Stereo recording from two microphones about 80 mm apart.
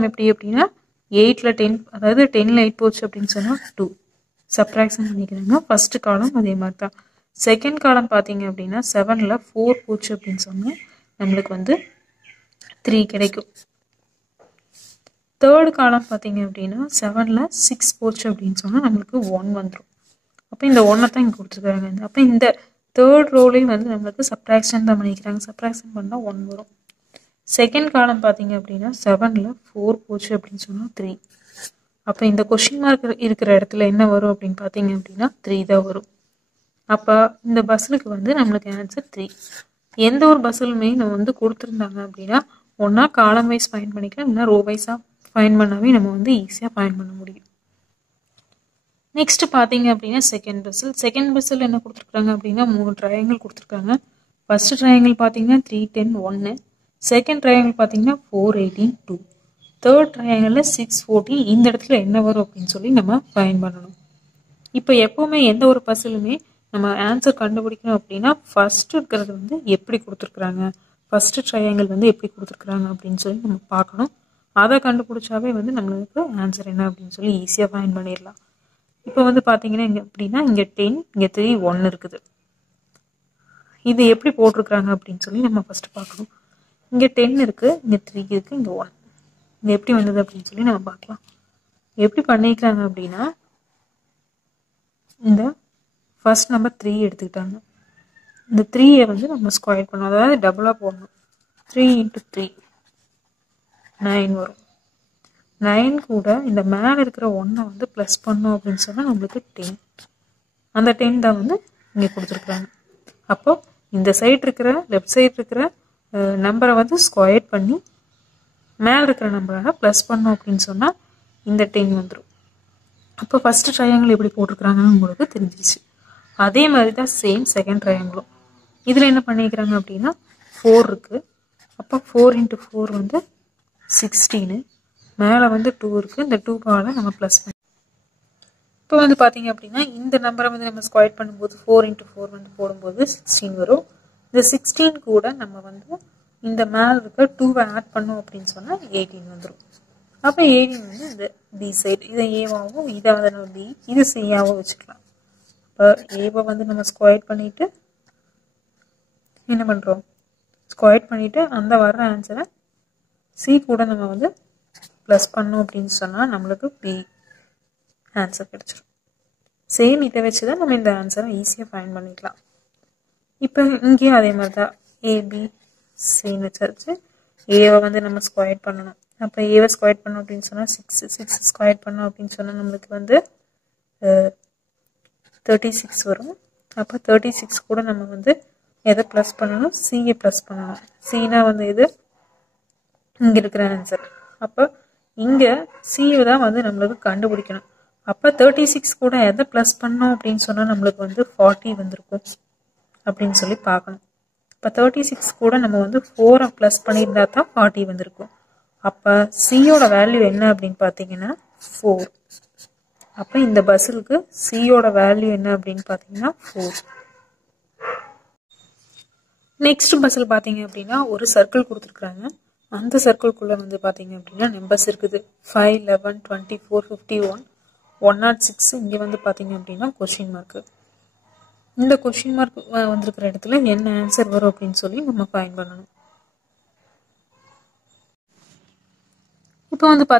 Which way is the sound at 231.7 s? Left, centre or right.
Left.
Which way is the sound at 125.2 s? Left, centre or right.
Left.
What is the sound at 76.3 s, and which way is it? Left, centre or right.
Speech, centre.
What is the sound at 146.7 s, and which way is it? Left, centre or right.
A woman's voice, left.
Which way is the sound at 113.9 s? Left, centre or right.
Left.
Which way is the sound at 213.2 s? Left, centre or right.
Left.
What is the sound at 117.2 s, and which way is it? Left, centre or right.
A woman's voice, left.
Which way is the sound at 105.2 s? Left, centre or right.
Left.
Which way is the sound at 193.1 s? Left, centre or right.
Left.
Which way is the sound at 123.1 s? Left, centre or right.
Left.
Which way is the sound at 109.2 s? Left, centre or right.
Centre.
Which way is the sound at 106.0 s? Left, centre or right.
Centre.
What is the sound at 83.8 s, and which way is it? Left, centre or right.
Speech, left.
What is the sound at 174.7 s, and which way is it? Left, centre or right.
A woman's voice, left.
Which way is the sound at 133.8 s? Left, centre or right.
Left.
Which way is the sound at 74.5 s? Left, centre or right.
Centre.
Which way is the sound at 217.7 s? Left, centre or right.
Left.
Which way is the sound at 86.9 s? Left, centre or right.
Left.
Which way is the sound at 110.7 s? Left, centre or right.
Left.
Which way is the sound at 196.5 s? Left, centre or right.
Left.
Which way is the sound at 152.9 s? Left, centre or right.
Left.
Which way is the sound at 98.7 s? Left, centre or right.
Left.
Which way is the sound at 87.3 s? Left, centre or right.
Left.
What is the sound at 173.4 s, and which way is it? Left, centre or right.
Speech, left.